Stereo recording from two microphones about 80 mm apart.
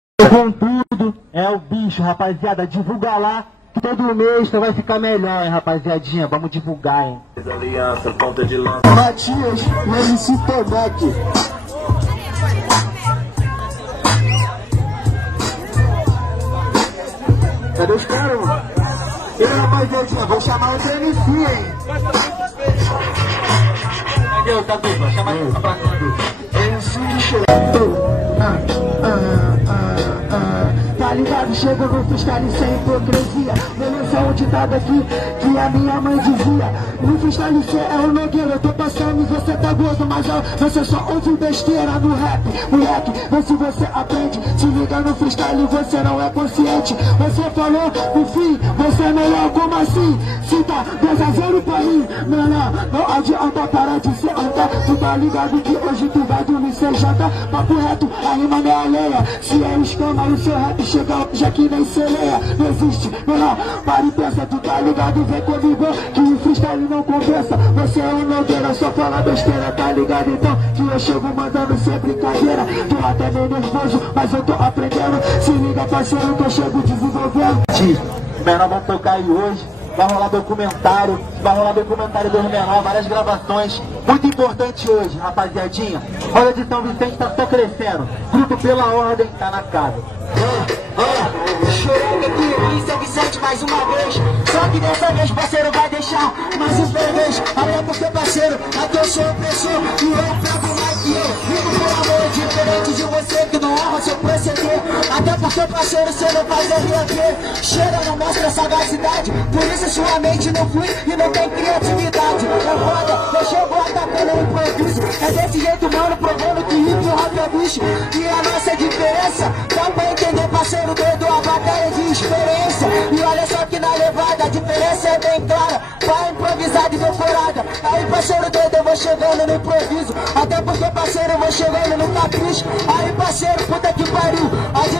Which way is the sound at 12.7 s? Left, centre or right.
Left.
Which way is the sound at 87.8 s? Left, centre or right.
Centre.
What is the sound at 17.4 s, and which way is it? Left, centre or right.
Speech, right.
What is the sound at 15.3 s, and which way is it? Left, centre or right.
Music, centre.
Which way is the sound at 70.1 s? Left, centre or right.
Centre.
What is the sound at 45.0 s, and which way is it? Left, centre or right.
Music, centre.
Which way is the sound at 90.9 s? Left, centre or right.
Centre.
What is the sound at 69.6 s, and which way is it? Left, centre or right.
Speech, centre.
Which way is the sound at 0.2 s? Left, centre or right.
Left.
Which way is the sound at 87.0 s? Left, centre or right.
Centre.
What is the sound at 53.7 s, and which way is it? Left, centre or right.
Music, centre.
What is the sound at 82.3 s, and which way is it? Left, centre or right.
Music, centre.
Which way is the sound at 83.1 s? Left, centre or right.
Centre.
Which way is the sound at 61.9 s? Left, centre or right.
Centre.